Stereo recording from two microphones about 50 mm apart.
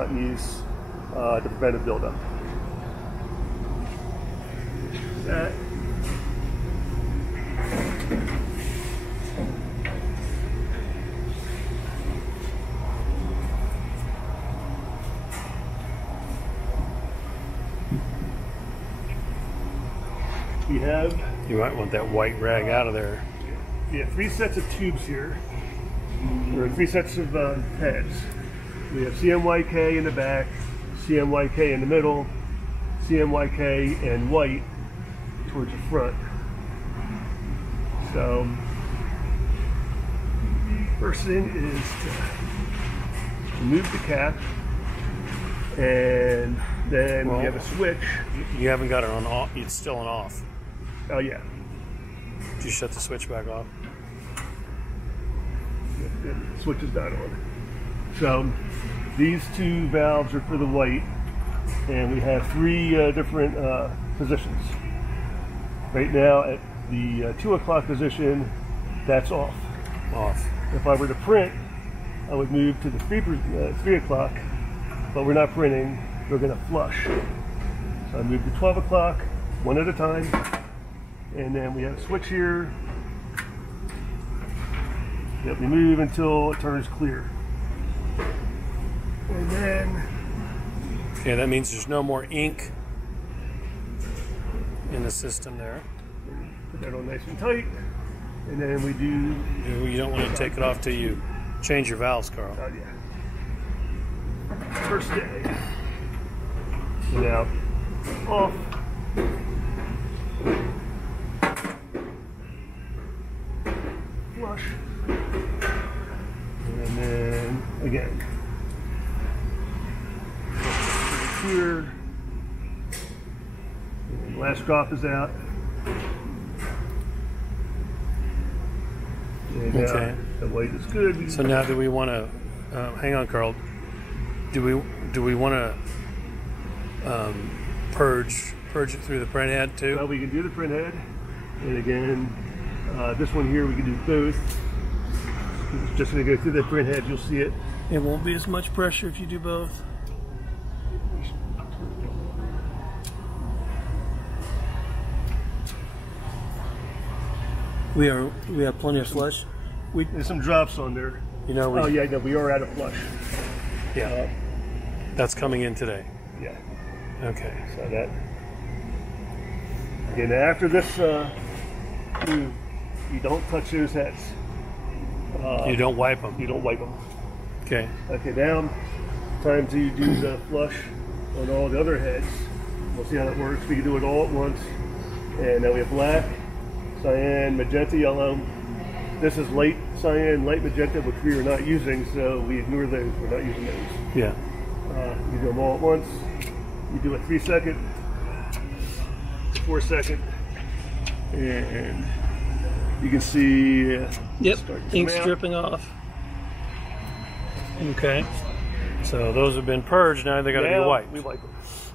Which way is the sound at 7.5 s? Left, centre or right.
Centre.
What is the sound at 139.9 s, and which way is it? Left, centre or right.
Speech, centre.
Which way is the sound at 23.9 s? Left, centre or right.
Centre.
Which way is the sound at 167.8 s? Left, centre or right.
Centre.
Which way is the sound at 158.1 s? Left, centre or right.
Left.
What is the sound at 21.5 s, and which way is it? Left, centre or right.
Speech, centre.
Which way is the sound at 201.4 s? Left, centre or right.
Centre.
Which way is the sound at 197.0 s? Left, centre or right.
Centre.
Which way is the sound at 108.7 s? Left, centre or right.
Centre.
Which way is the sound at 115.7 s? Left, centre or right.
Centre.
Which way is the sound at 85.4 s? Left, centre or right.
Centre.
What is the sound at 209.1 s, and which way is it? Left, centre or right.
Speech, left.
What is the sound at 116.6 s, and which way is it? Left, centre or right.
Cattle, centre.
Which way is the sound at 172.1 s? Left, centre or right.
Right.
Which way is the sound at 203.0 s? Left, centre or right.
Left.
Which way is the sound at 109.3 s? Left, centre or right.
Centre.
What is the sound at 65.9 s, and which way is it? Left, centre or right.
Speech, centre.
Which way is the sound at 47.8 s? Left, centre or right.
Centre.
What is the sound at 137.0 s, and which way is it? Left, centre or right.
Speech, centre.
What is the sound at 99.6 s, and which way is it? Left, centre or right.
Speech, centre.